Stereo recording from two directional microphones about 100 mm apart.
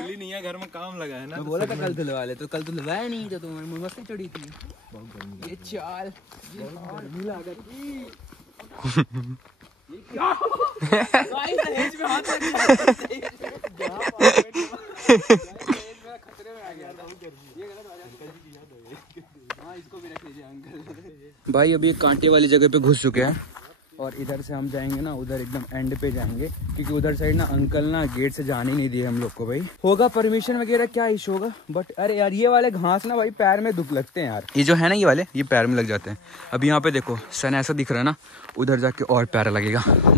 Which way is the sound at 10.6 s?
10° left (ahead or behind).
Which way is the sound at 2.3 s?
5° left (ahead or behind).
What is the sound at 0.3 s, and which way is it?
Speech, 5° right (ahead or behind).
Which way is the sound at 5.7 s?
Centre (ahead or behind).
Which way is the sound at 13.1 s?
5° left (ahead or behind).